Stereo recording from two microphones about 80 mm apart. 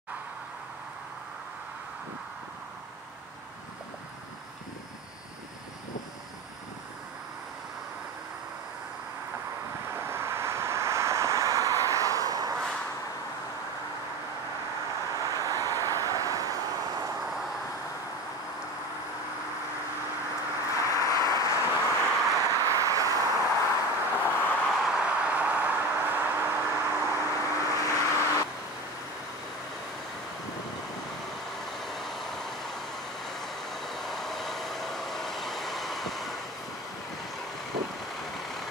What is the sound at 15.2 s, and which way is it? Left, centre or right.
Vehicle, right.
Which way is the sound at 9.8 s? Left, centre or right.
Right.